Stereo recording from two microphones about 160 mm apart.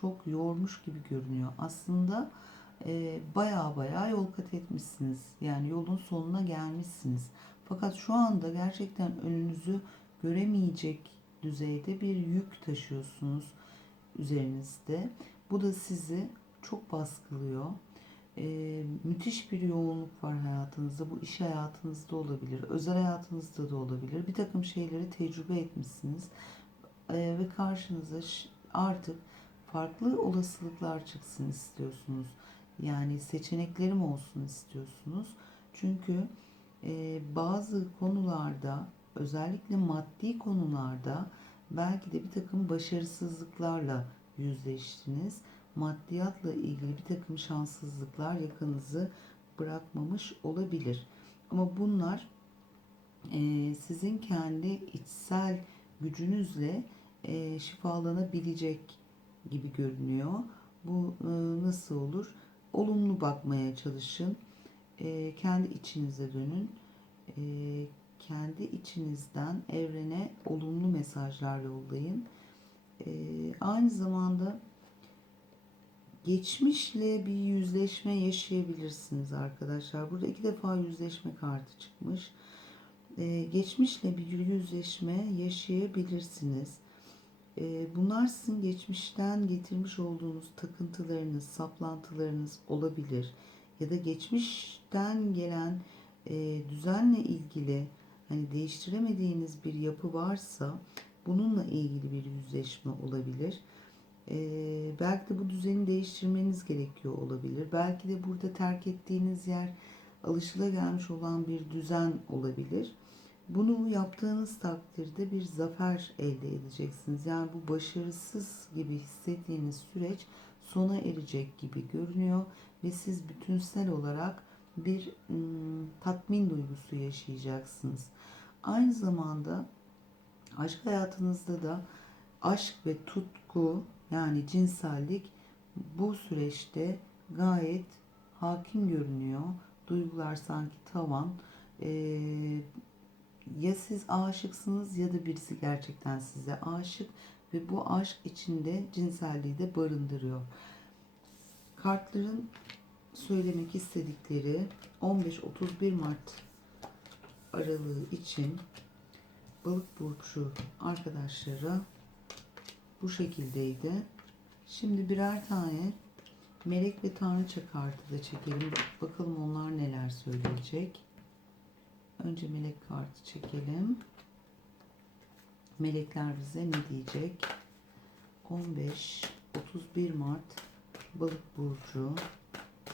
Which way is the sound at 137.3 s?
20° left (ahead or behind).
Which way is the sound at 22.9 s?
25° left (ahead or behind).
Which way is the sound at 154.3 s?
25° left (ahead or behind).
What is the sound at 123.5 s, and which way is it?
Speech, 20° left (ahead or behind).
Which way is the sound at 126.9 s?
20° left (ahead or behind).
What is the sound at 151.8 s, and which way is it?
Speech, 25° left (ahead or behind).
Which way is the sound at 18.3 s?
25° left (ahead or behind).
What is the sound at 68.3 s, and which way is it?
Speech, 25° left (ahead or behind).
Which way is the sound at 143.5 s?
20° left (ahead or behind).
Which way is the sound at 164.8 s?
25° left (ahead or behind).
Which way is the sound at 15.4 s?
20° left (ahead or behind).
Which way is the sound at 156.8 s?
25° left (ahead or behind).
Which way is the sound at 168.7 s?
25° left (ahead or behind).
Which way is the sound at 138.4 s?
20° left (ahead or behind).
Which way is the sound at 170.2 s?
15° left (ahead or behind).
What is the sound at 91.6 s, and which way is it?
Speech, 25° left (ahead or behind).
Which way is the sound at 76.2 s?
25° left (ahead or behind).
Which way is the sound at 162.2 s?
25° left (ahead or behind).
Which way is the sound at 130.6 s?
20° left (ahead or behind).